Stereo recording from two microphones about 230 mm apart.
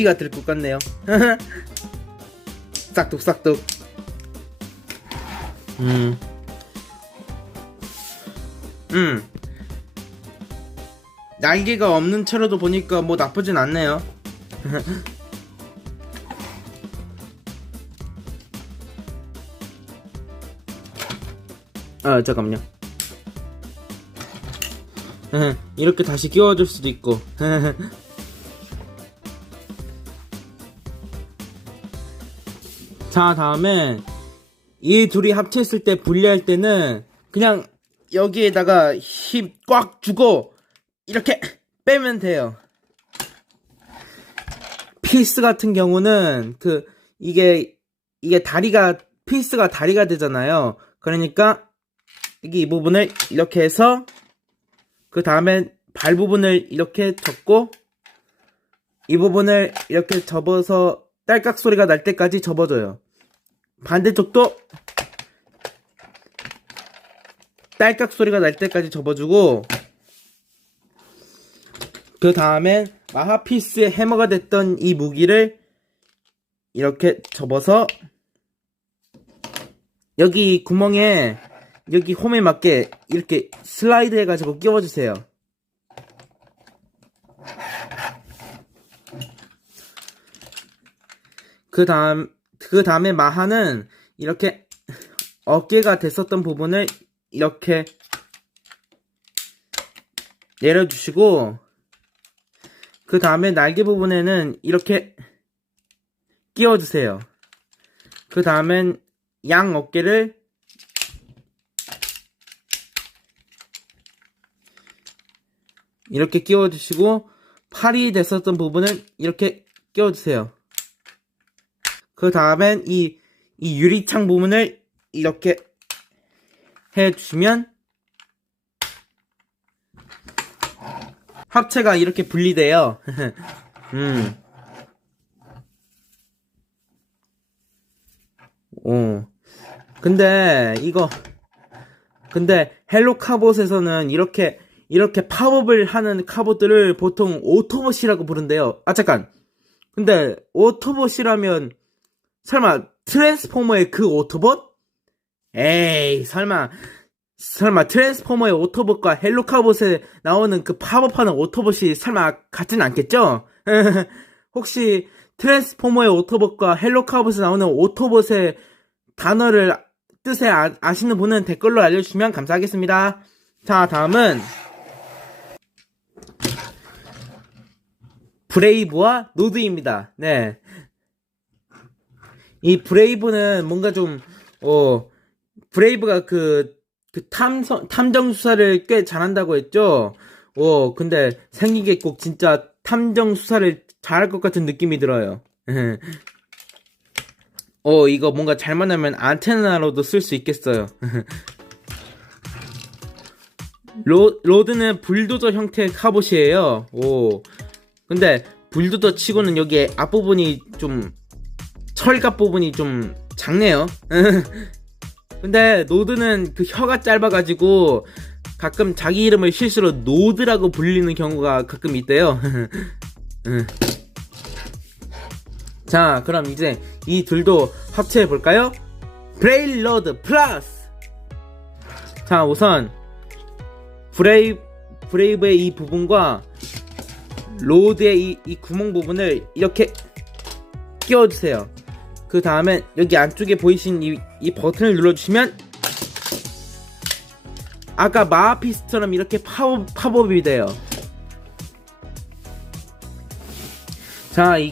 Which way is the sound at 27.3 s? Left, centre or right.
Centre.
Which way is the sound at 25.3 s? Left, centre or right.
Centre.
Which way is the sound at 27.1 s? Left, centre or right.
Centre.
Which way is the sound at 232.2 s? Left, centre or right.
Centre.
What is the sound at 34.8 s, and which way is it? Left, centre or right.
Speech, centre.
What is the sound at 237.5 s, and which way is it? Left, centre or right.
Speech, centre.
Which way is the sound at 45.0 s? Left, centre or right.
Centre.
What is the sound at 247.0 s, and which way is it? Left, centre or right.
Music, centre.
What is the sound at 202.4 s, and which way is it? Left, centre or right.
Music, centre.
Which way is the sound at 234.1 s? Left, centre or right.
Centre.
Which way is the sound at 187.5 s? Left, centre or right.
Right.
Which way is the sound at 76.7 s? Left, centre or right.
Centre.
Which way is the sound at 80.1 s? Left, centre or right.
Centre.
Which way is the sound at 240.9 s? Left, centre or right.
Centre.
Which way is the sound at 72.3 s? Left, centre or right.
Right.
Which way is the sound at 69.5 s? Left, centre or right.
Centre.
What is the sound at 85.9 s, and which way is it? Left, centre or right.
Computer keyboard, centre.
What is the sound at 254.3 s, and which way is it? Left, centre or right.
Speech, centre.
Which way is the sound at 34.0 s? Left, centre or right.
Centre.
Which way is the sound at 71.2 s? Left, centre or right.
Centre.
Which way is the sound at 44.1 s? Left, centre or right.
Centre.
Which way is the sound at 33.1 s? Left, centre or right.
Centre.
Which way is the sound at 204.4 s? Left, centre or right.
Centre.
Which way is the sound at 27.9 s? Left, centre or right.
Centre.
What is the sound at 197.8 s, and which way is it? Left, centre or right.
Speech, centre.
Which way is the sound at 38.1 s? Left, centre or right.
Centre.